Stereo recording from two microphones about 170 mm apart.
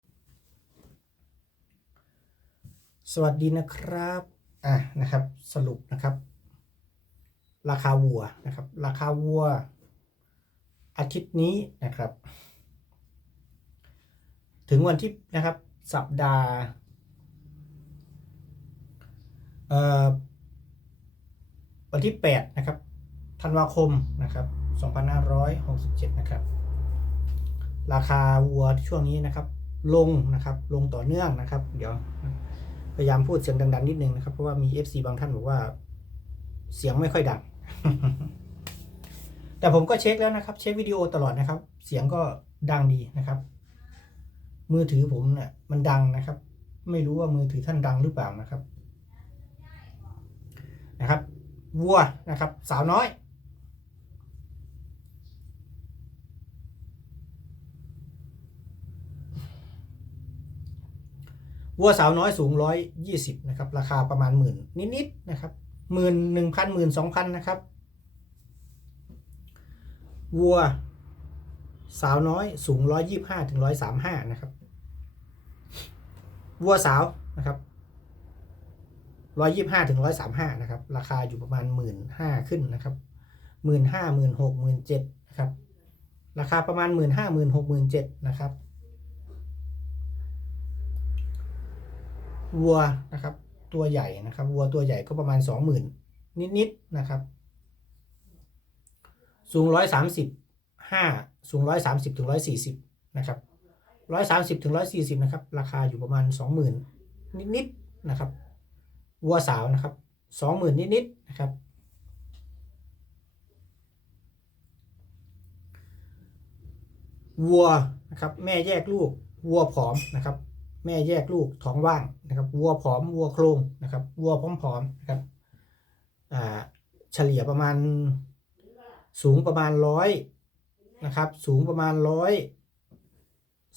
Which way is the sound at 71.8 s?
25° left (ahead or behind).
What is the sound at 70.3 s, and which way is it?
Speech, 20° left (ahead or behind).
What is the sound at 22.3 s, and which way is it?
A woman's voice, 25° left (ahead or behind).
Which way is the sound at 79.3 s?
25° left (ahead or behind).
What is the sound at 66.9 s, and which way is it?
Speech, 25° left (ahead or behind).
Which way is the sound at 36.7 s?
20° left (ahead or behind).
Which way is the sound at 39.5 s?
20° left (ahead or behind).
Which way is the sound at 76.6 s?
20° left (ahead or behind).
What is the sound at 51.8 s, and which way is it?
Speech, 20° left (ahead or behind).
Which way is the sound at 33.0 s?
20° left (ahead or behind).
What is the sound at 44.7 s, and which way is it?
Speech, 25° left (ahead or behind).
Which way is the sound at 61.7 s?
25° left (ahead or behind).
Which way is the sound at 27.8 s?
20° left (ahead or behind).